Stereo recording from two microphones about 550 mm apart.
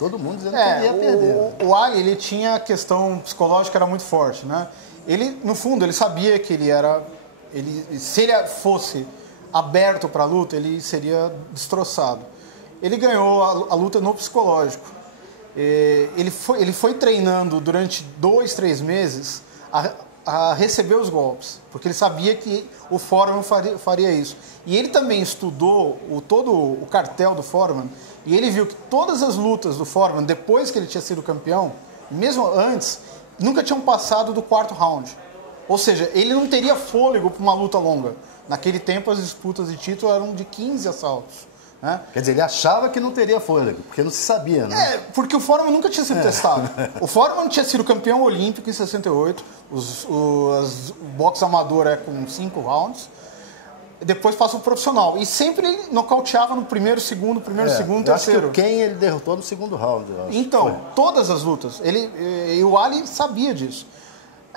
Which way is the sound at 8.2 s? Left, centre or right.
Right.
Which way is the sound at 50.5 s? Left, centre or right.
Right.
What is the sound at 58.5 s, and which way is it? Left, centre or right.
Speech, left.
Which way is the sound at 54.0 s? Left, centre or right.
Right.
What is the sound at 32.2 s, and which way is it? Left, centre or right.
Speech, right.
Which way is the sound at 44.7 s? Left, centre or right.
Right.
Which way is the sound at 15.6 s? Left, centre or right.
Right.